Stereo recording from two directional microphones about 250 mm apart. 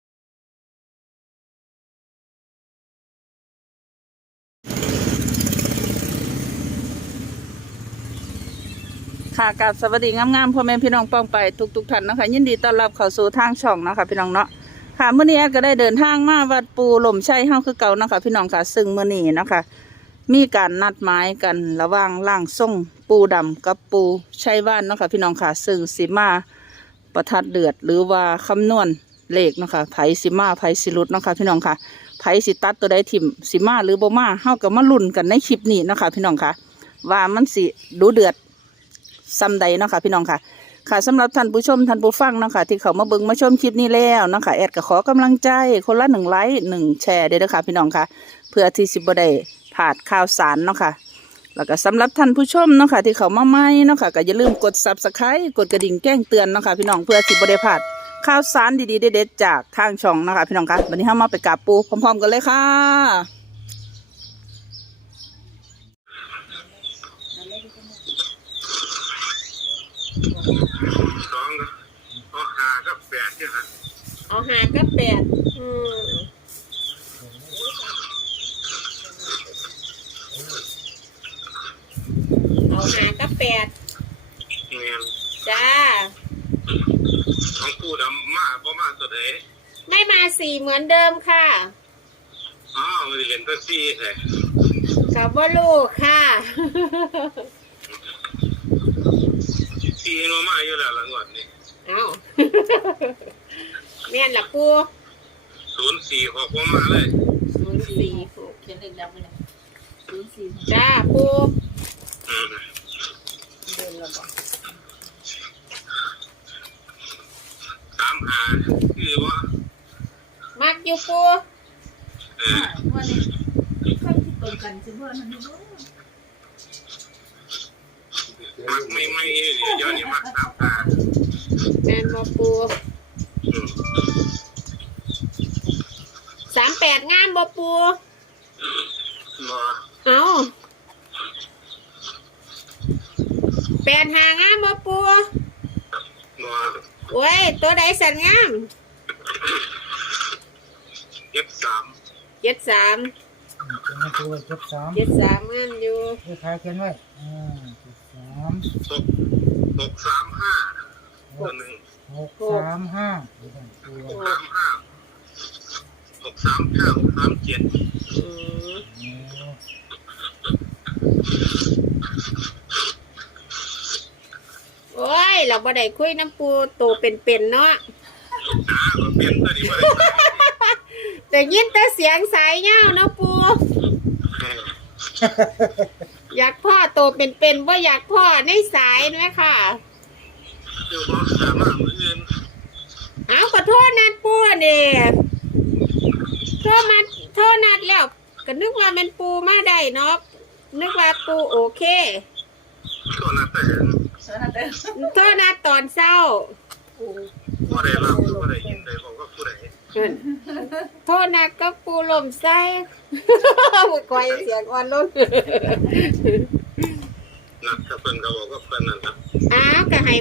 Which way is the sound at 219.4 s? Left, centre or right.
Left.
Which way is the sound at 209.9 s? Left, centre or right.
Left.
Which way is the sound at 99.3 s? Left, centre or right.
Centre.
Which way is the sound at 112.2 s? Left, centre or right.
Centre.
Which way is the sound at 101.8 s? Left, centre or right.
Left.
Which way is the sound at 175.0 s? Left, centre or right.
Left.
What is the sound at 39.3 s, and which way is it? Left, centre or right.
Speech, centre.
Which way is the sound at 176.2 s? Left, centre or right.
Left.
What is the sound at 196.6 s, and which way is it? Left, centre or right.
A child's voice, left.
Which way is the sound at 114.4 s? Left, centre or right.
Centre.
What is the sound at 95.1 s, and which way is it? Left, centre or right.
Speech, left.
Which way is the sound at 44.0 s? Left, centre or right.
Centre.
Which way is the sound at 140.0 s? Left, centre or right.
Left.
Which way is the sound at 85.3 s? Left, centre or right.
Left.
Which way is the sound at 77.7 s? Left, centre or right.
Centre.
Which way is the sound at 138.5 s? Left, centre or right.
Centre.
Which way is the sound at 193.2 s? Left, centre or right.
Left.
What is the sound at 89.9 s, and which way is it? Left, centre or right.
Speech, left.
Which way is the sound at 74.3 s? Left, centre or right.
Left.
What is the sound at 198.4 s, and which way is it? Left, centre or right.
Speech, left.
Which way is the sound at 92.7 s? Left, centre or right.
Centre.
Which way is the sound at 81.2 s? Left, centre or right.
Centre.